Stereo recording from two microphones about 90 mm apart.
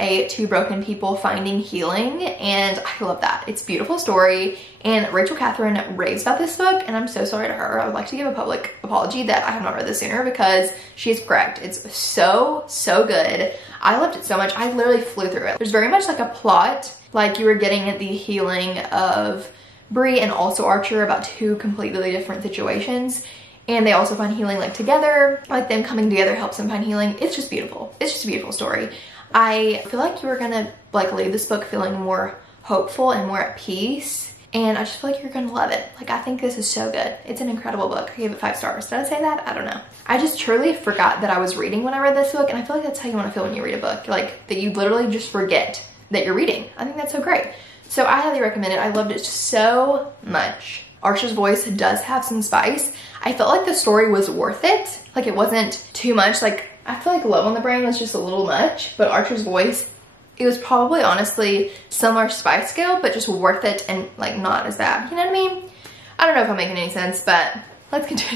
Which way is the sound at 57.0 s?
15° left (ahead or behind).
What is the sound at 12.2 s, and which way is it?
Speech, 15° right (ahead or behind).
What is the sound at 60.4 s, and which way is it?
A woman's voice, centre (ahead or behind).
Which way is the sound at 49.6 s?
15° right (ahead or behind).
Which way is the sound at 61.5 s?
15° right (ahead or behind).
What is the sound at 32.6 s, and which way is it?
A woman's voice, 5° right (ahead or behind).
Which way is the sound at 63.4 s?
Centre (ahead or behind).